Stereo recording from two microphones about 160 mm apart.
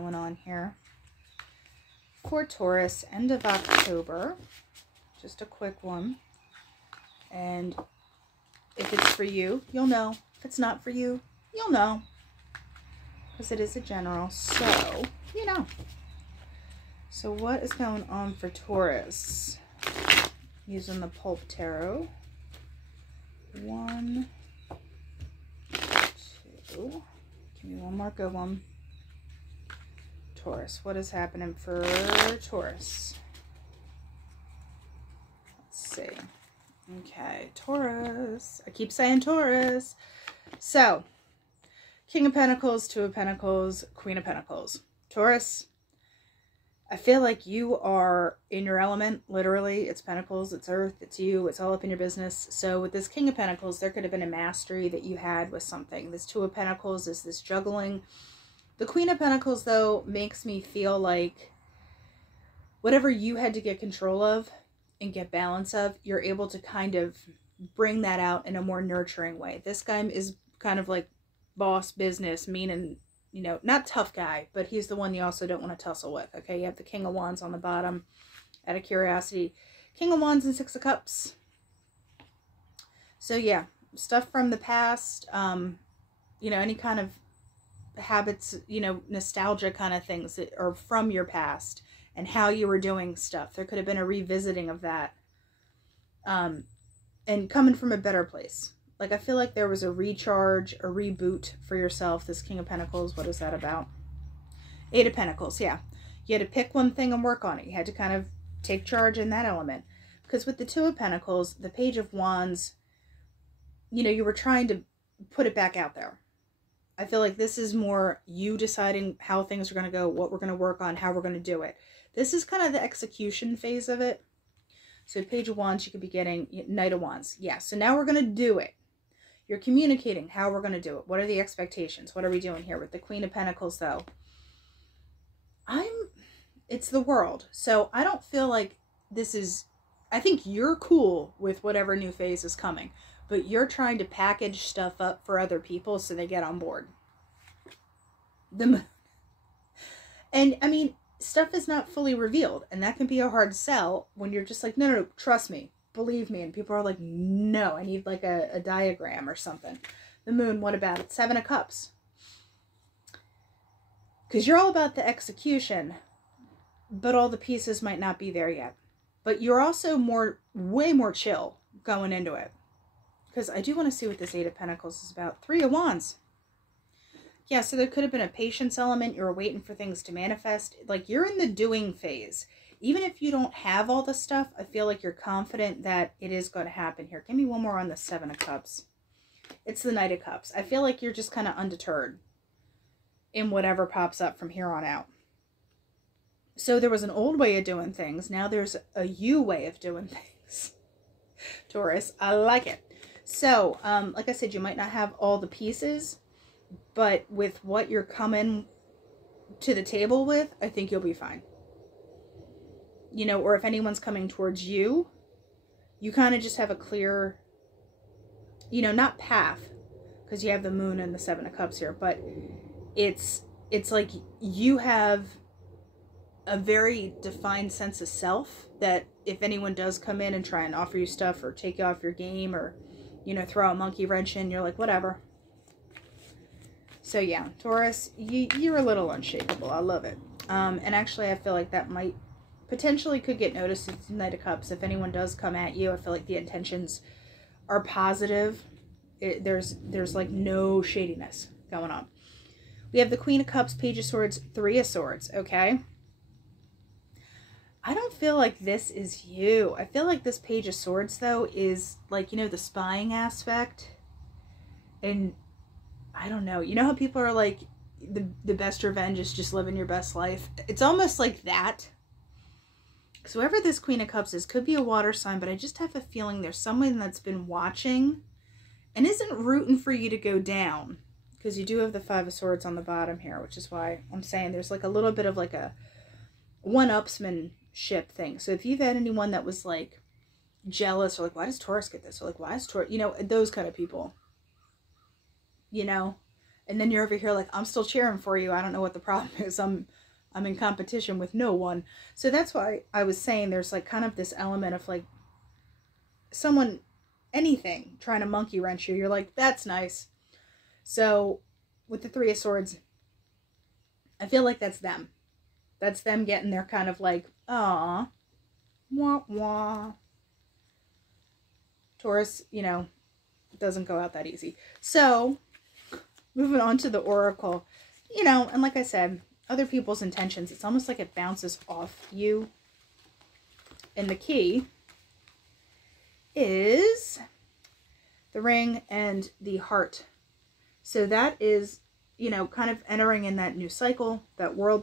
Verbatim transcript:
going on here. For Taurus, end of October. Just a quick one. And if it's for you, you'll know. If it's not for you, you'll know. Because it is a general. So, you know. So what is going on for Taurus? Using the Pulp Tarot. One, two. Give me one more good one. Taurus. What is happening for Taurus? Let's see. Okay, Taurus. I keep saying Taurus. So, King of Pentacles, Two of Pentacles, Queen of Pentacles. Taurus, I feel like you are in your element, literally. It's Pentacles, it's Earth, it's you, it's all up in your business. So with this King of Pentacles, there could have been a mastery that you had with something. This Two of Pentacles is this juggling. The Queen of Pentacles, though, makes me feel like whatever you had to get control of and get balance of, you're able to kind of bring that out in a more nurturing way. This guy is kind of like boss business, meaning, you know, not tough guy, but he's the one you also don't want to tussle with, okay? You have the King of Wands on the bottom, out of curiosity. King of Wands and Six of Cups. So, yeah, stuff from the past, um, you know, any kind of habits, you know, nostalgia kind of things that are from your past and how you were doing stuff. There could have been a revisiting of that. Um, and coming from a better place. Like, I feel like there was a recharge, a reboot for yourself. This King of Pentacles, what is that about? Eight of Pentacles, yeah. You had to pick one thing and work on it. You had to kind of take charge in that element. Because with the Two of Pentacles, the Page of Wands, you know, you were trying to put it back out there. I feel like this is more you deciding how things are going to go, what we're going to work on, how we're going to do it. This is kind of the execution phase of it. So Page of Wands, you could be getting Knight of Wands. Yeah, so now we're going to do it. You're communicating how we're going to do it. What are the expectations? What are we doing here? With the Queen of Pentacles, though, I'm, it's the world. So I don't feel like this is, I think you're cool with whatever new phase is coming, but you're trying to package stuff up for other people so they get on board. The, and I mean, stuff is not fully revealed, and that can be a hard sell when you're just like, no, no, no, trust me. Believe me. And people are like, no, I need like a, a diagram or something. The Moon, what about it? Seven of Cups. Because you're all about the execution, but all the pieces might not be there yet. But you're also more, way more chill going into it. Because I do want to see what this Eight of Pentacles is about. Three of Wands. Yeah, so there could have been a patience element. You were waiting for things to manifest. Like, you're in the doing phase. Even if you don't have all the stuff, I feel like you're confident that it is going to happen here. Give me one more on the Seven of Cups. It's the Knight of Cups. I feel like you're just kind of undeterred in whatever pops up from here on out. So there was an old way of doing things. Now there's a you way of doing things. Taurus, I like it. So, um, like I said, you might not have all the pieces, but with what you're coming to the table with, I think you'll be fine. You know, or if anyone's coming towards you, you kind of just have a clear, you know, not path, because you have the Moon and the Seven of Cups here, but it's, it's like you have a very defined sense of self that if anyone does come in and try and offer you stuff or take you off your game or, you know, throw a monkey wrench in, you're like, whatever. So yeah, Taurus, you, you're a little unshakable. I love it. Um, and actually I feel like that might potentially could get noticed. It's Knight of Cups. If anyone does come at you, I feel like the intentions are positive. It, there's, there's like no shadiness going on. We have the Queen of Cups, Page of Swords, Three of Swords. Okay. I don't feel like this is you. I feel like this Page of Swords, though, is like, you know, the spying aspect. And I don't know. You know how people are like, the, the best revenge is just living your best life? It's almost like that. So whoever this Queen of Cups is could be a water sign, but I just have a feeling there's someone that's been watching and isn't rooting for you to go down. Because you do have the Five of Swords on the bottom here, which is why I'm saying there's like a little bit of like a one-upsmanship thing. So if you've had anyone that was like jealous or like, why does Taurus get this? Or like, why is Taurus, you know, those kind of people, you know, and then you're over here like, I'm still cheering for you. I don't know what the problem is. I'm, I'm in competition with no one. So that's why I was saying there's like kind of this element of like someone, anything trying to monkey wrench you. You're like, that's nice. So with the Three of Swords, I feel like that's them. That's them getting their kind of like, aw, wah, wah. Taurus, you know, doesn't go out that easy. So, moving on to the Oracle, you know, and like I said, other people's intentions, it's almost like it bounces off you. And the key is the Ring and the Heart. So that is, you know, kind of entering in that new cycle, that world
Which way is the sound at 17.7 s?
30° left (ahead or behind).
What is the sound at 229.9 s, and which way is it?
A woman's voice, 35° left (ahead or behind).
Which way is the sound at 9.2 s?
30° left (ahead or behind).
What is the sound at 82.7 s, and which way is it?
Speech, 30° left (ahead or behind).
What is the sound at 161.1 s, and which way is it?
Speech, 30° left (ahead or behind).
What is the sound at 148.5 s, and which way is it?
A woman's voice, 35° left (ahead or behind).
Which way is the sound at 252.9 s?
30° left (ahead or behind).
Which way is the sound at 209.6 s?
35° left (ahead or behind).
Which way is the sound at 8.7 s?
10° left (ahead or behind).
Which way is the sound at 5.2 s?
30° left (ahead or behind).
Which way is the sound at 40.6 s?
30° left (ahead or behind).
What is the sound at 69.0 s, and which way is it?
Speech, 30° left (ahead or behind).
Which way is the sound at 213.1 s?
30° left (ahead or behind).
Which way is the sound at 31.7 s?
10° left (ahead or behind).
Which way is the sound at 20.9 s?
30° left (ahead or behind).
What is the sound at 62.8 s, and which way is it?
Speech, 30° left (ahead or behind).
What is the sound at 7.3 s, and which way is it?
Speech, 35° left (ahead or behind).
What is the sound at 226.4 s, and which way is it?
A woman's voice, 35° left (ahead or behind).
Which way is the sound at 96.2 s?
30° left (ahead or behind).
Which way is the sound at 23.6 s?
25° left (ahead or behind).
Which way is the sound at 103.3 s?
30° left (ahead or behind).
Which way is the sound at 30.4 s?
30° left (ahead or behind).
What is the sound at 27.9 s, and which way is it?
A woman's voice, 30° left (ahead or behind).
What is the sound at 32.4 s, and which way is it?
A woman's voice, 30° left (ahead or behind).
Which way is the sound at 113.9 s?
30° left (ahead or behind).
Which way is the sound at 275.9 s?
35° left (ahead or behind).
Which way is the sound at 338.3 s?
30° left (ahead or behind).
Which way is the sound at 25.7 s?
10° left (ahead or behind).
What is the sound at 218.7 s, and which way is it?
A woman's voice, 35° left (ahead or behind).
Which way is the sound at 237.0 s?
30° left (ahead or behind).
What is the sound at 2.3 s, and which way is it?
Speech, 30° left (ahead or behind).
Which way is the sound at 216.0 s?
35° left (ahead or behind).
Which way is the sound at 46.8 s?
30° left (ahead or behind).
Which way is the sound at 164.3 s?
30° left (ahead or behind).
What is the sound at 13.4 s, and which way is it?
Speech, 35° left (ahead or behind).